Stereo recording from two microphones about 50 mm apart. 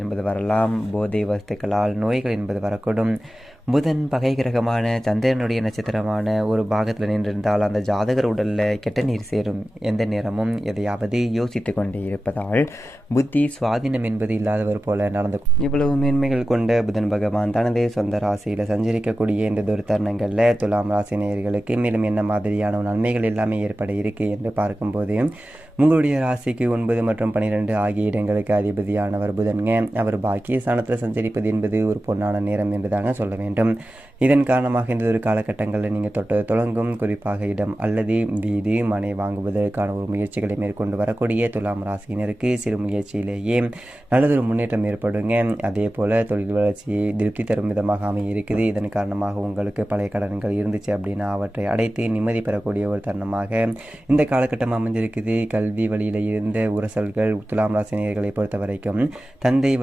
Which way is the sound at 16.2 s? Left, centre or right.
Centre.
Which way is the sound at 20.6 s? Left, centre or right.
Right.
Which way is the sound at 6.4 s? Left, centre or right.
Centre.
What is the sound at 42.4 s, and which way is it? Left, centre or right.
Speech, centre.